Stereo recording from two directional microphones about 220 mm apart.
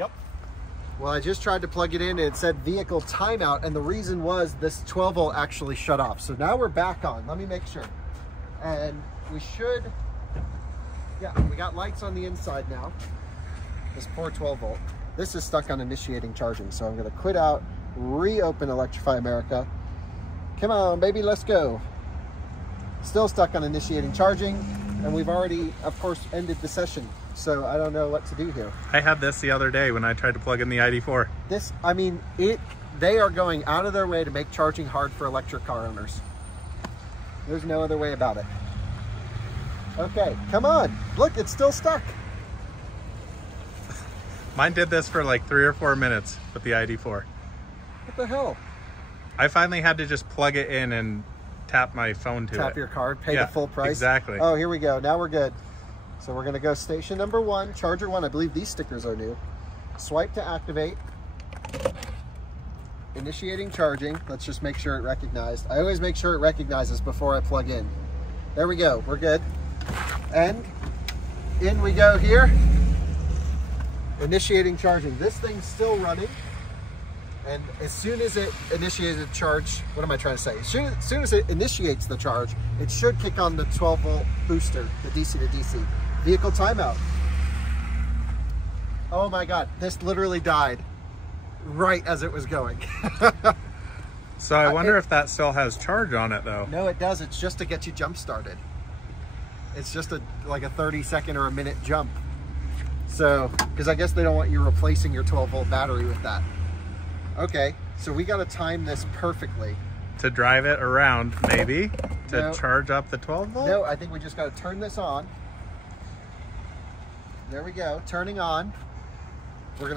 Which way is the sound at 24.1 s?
15° left (ahead or behind).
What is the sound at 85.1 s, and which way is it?
Speech, 15° left (ahead or behind).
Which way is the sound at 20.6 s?
20° left (ahead or behind).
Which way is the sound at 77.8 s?
55° left (ahead or behind).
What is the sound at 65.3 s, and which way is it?
Speech, 20° left (ahead or behind).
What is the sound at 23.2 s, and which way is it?
Speech, 15° left (ahead or behind).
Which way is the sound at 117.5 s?
5° left (ahead or behind).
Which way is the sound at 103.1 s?
Centre (ahead or behind).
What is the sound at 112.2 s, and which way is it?
Speech, 5° left (ahead or behind).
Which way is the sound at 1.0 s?
5° left (ahead or behind).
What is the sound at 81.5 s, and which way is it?
Speech, 20° left (ahead or behind).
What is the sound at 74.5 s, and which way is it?
Speech, 50° left (ahead or behind).